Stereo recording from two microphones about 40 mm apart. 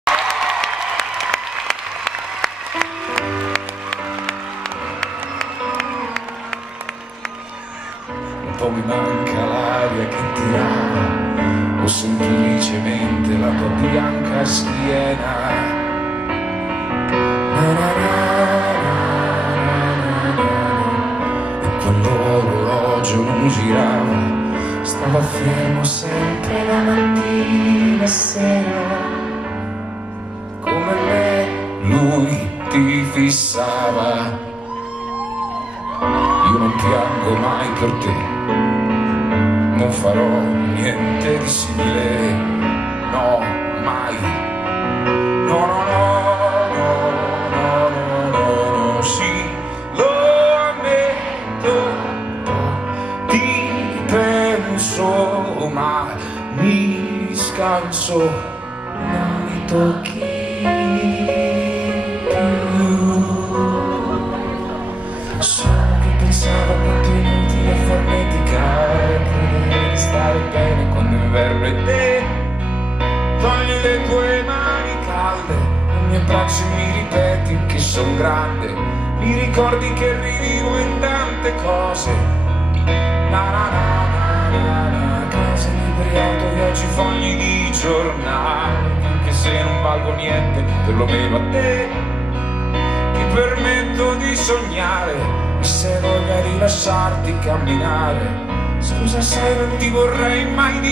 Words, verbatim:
Un po' mi manca l'aria che tirava o semplicemente la tua bianca schiena. Na na na na na. E quando l'orologio non girava stava fermo sempre la mattina e sera. Come me lui ti fissava. Io non piango mai per te, non farò niente di simile, no, mai. No, no, no, no, no, no, no, no, sì, lo ammetto, ti penso, ma mi scanso, non mi tocchi più. Solo che pensavo quanto è inutile farneticare, credere di stare bene quando inverno è te. Togli le tue mani calde, le mie braccia mi ripeti che son grande. Mi ricordi che rivivo in tante cose. Na na na na na na. Case, libri, auto, viaggi, fogli di giornale. Anche se non valgo niente, perlomeno a te ti permetto di sognare. E se voglia di lasciarti camminare, scusa sai non ti vorrei mai dire.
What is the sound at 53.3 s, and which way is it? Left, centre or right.
Music, right.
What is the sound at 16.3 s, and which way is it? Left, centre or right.
Music, right.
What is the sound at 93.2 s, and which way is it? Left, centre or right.
Music, right.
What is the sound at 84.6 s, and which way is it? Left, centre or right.
Music, centre.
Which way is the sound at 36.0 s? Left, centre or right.
Right.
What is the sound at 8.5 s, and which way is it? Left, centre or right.
Music, right.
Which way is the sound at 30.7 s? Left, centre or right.
Right.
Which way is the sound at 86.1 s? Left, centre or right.
Right.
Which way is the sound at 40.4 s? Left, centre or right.
Right.